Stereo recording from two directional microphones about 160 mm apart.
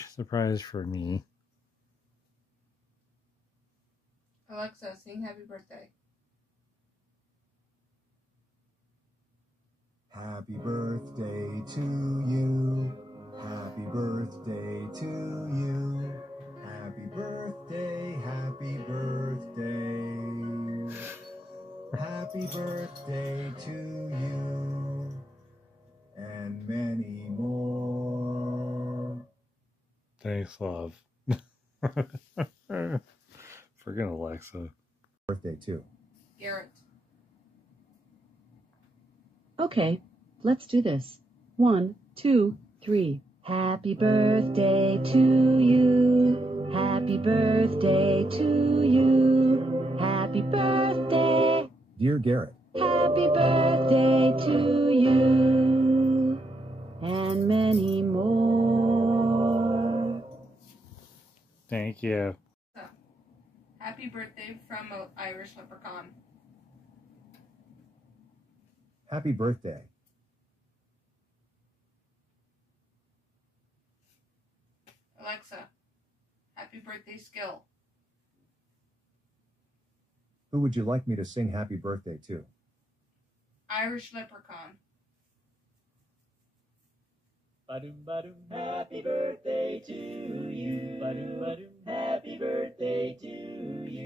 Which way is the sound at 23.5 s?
30° right (ahead or behind).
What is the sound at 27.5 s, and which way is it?
Mantra, 30° right (ahead or behind).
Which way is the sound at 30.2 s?
5° right (ahead or behind).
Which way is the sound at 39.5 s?
35° right (ahead or behind).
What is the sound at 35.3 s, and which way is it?
Speech, 30° right (ahead or behind).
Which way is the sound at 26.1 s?
30° right (ahead or behind).